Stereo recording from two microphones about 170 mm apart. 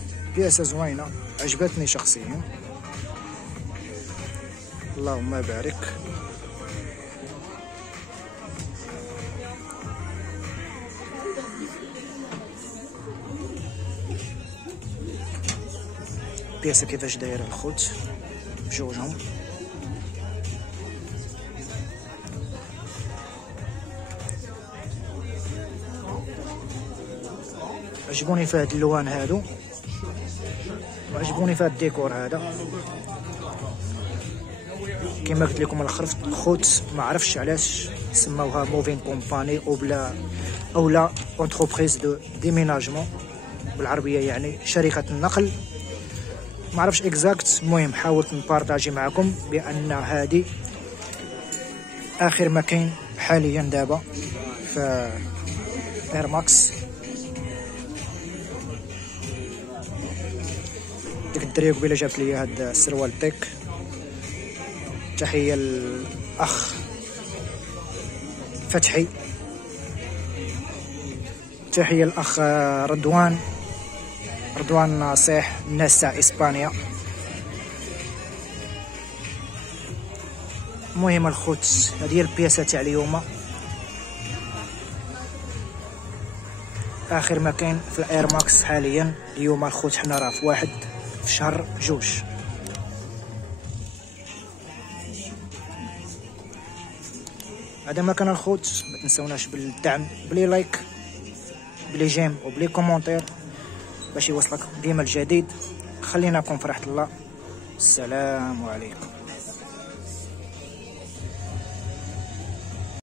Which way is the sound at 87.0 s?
10° left (ahead or behind).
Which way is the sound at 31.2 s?
5° left (ahead or behind).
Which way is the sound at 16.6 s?
Centre (ahead or behind).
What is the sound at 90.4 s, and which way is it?
Speech, 5° left (ahead or behind).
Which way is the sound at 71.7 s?
10° right (ahead or behind).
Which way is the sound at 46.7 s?
Centre (ahead or behind).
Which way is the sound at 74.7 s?
Centre (ahead or behind).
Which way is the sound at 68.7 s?
5° right (ahead or behind).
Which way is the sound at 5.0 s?
Centre (ahead or behind).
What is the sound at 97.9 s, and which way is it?
Speech, centre (ahead or behind).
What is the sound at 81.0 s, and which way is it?
Speech, centre (ahead or behind).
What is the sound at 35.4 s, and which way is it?
A man's voice, 5° right (ahead or behind).